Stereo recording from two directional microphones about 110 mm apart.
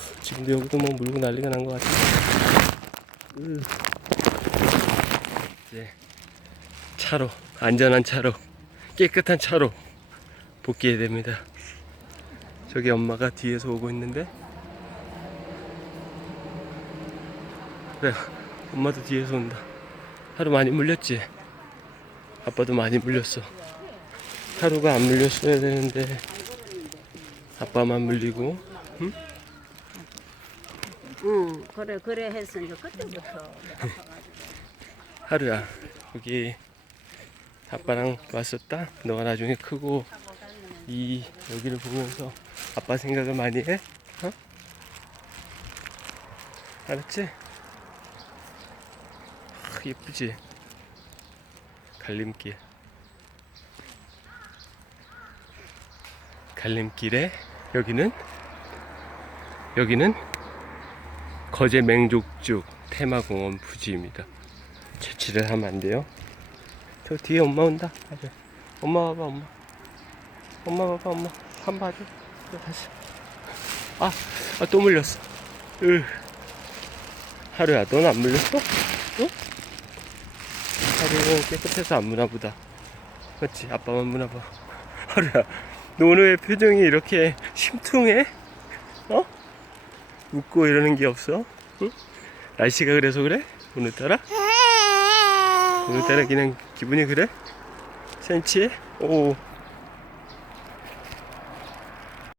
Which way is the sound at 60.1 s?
5° left (ahead or behind).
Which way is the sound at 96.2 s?
35° left (ahead or behind).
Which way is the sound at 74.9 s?
20° left (ahead or behind).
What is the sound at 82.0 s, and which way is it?
Speech, 30° left (ahead or behind).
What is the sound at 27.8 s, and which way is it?
Speech, 40° left (ahead or behind).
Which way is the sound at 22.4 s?
40° left (ahead or behind).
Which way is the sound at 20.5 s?
50° left (ahead or behind).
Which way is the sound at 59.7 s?
10° right (ahead or behind).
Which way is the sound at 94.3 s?
10° right (ahead or behind).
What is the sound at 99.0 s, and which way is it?
Speech, 20° left (ahead or behind).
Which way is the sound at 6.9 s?
65° left (ahead or behind).